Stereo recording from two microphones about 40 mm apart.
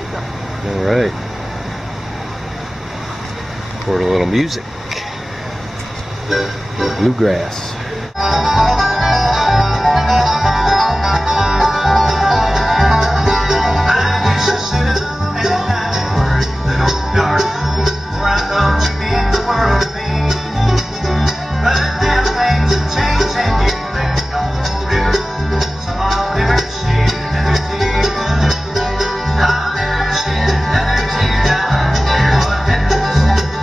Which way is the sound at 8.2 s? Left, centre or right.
Centre.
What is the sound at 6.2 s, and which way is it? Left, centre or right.
Speech, centre.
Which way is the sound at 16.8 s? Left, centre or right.
Centre.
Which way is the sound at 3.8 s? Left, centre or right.
Centre.